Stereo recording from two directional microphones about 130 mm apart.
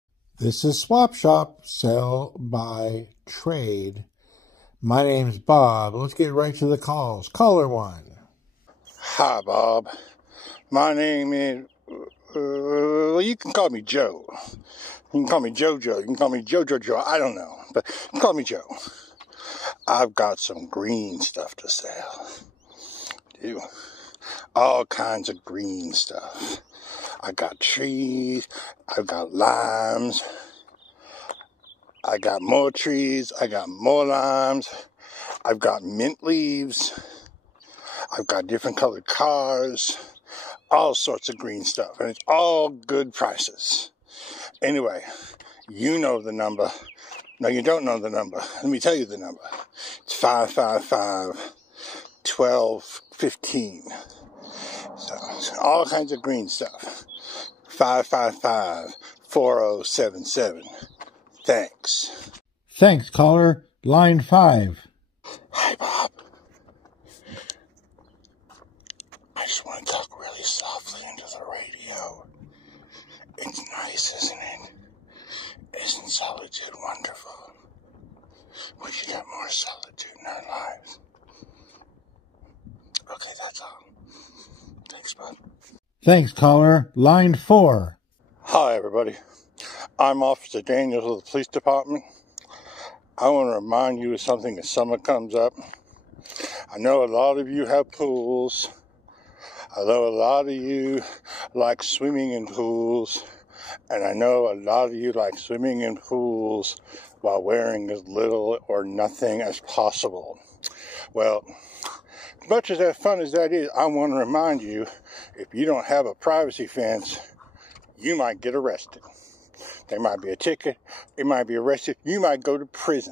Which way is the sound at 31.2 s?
85° left.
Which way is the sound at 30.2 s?
20° left (ahead or behind).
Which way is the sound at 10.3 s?
10° left (ahead or behind).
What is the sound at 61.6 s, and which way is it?
Speech, centre (ahead or behind).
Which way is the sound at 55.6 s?
30° left (ahead or behind).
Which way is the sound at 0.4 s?
25° left (ahead or behind).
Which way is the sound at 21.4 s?
10° left (ahead or behind).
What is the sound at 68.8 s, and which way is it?
Whispering, 50° left (ahead or behind).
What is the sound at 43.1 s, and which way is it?
Speech, 5° left (ahead or behind).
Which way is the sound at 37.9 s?
10° left (ahead or behind).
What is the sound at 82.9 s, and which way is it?
Speech, 30° left (ahead or behind).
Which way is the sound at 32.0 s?
15° left (ahead or behind).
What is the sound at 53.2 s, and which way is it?
Speech, 15° left (ahead or behind).